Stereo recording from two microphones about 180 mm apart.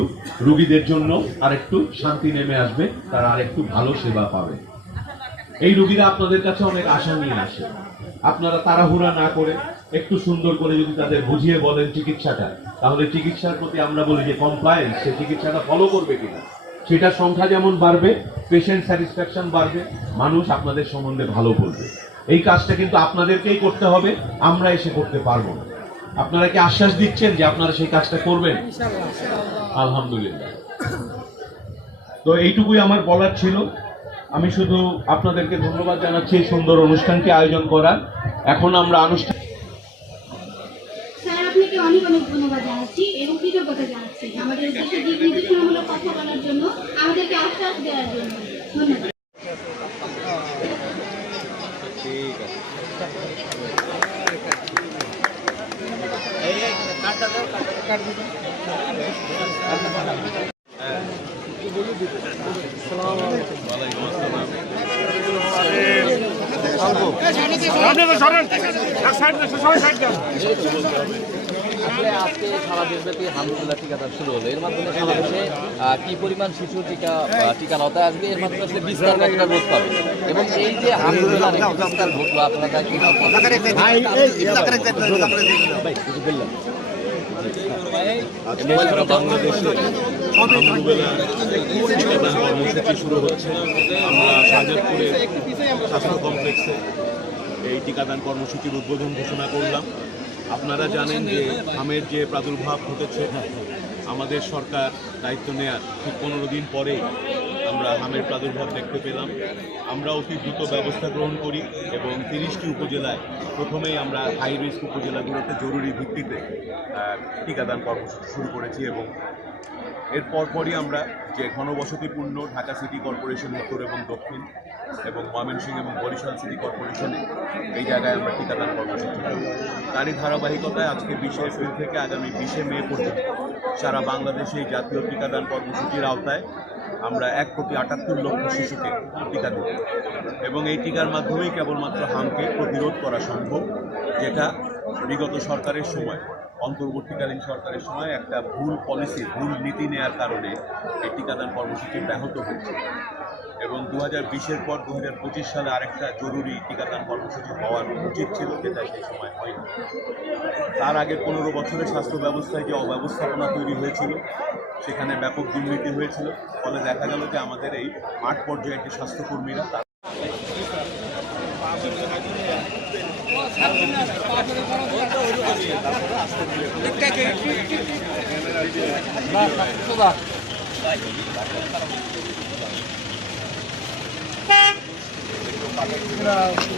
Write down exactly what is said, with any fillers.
রোগীদের জন্য আরেকটু শান্তি নেমে আসবে, তারা আরেকটু ভালো সেবা পাবে। এই রোগীরা আপনাদের কাছে অনেক আশা নিয়ে আসে, আপনারা তাড়াহুড়া না করে একটু সুন্দর করে যদি তাদের বুঝিয়ে বলেন চিকিৎসাটা, তাহলে চিকিৎসার প্রতি আমরা বলি যে কমপ্লায়েন্স, সে চিকিৎসাটা ফলো করবে কিনা, সেটা সংখ্যা যেমন বাড়বে, পেশেন্ট স্যাটিসফ্যাকশন বাড়বে, মানুষ আপনাদের সম্বন্ধে ভালো বলবে। এই কাজটা কিন্তু আপনাদেরকেই করতে হবে, আমরা এসে করতে পারবো না। আপনারা কি আশ্বাস দিচ্ছেন যে আপনারা সেই কাজটা করবেন? আলহামদুলিল্লাহ। তো এইটুকুই আমার বলার ছিল। আমি শুধু আপনাদেরকে ধন্যবাদ জানাচ্ছি এই সুন্দর অনুষ্ঠানকে আয়োজন করার। এখন আমরা আনুষ্ঠানিক স্যার আপনাকে অনেক অনেক ধন্যবাদ জানাচ্ছি এবং কৃতজ্ঞতা জানাচ্ছি আমাদের দেশে দিক নির্দেশনামূলক কথা বলার জন্য, আমাদেরকে আশ্বাস দেওয়ার জন্য। ধন্যবাদ। ঠিক আজকে সারা দেশব্যাপী আলহামদুলিল্লাহ টিকাদান শুরু হলো। এর মাধ্যমে সারা দেশে কি পরিমাণ শিশু টিকা টিকা নতা আসবে, এর মাধ্যমে আসলে বিস্তার কতটা রোধ পাবে এবং এই যে আলহামদুলিল্লাহ বিস্তার ঘটলো আপনারা কি কর্মসূচি শুরু হচ্ছে। আমরা শাহজাদপুরে স্বাস্থ্য কমপ্লেক্সে এই টিকাদান কর্মসূচির উদ্বোধন ঘোষণা করলাম। আপনারা জানেন যে আমের যে প্রাদুর্ভাব ঘটেছে, আমাদের সরকার দায়িত্ব নেয়ার ঠিক পনেরো দিন পরে আমরা হামের প্রাদুর্ভাব দেখতে পেলাম। আমরা অতি দ্রুত ব্যবস্থা গ্রহণ করি এবং তিরিশটি উপজেলায় প্রথমেই আমরা হাই রিস্ক উপজেলাগুলোতে জরুরি ভিত্তিতে টিকাদান কর্মসূচি শুরু করেছি এবং এর পরপরই আমরা যে ঘনবসতিপূর্ণ ঢাকা সিটি কর্পোরেশন উত্তর এবং দক্ষিণ এবং ময়মনসিংহ এবং বরিশাল সিটি কর্পোরেশনে এই জায়গায় আমরা টিকাদান কর্মসূচি করি। তারই ধারাবাহিকতায় আজকে বিশে এপ্রিল থেকে আগামী বিশে মে পর্যন্ত সারা বাংলাদেশে এই জাতীয় টিকাদান কর্মসূচির আওতায় আমরা এক কোটি আটাত্তর লক্ষ শিশুকে টিকা দেব এবং এই টিকার মাধ্যমেই কেবলমাত্র হামকে প্রতিরোধ করা সম্ভব, যেটা বিগত সরকারের সময়, অন্তর্বর্তীকালীন সরকারের সময় একটা ভুল পলিসি, ভুল নীতি নেওয়ার কারণে এই টিকাদান কর্মসূচি ব্যাহত হচ্ছে এবং দু হাজার বিশের পর দু হাজার পঁচিশ সালে আরেকটা জরুরি টিকাদান কর্মসূচি হওয়ার উচিত ছিল, যেটা সেই সময় হয়নি। তার আগে পনেরো বছরের স্বাস্থ্য ব্যবস্থায় যে অব্যবস্থাপনা তৈরি হয়েছিল, সেখানে ব্যাপক দুর্নীতি হয়েছিল, ফলে দেখা গেল যে আমাদের এই মাঠ পর্যায়ের যে স্বাস্থ্যকর্মীরা তারা Gracias.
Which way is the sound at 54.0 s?
25° right (ahead or behind).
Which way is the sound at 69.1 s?
15° left (ahead or behind).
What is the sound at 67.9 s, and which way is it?
Speech, 10° left (ahead or behind).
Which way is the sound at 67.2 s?
55° right (ahead or behind).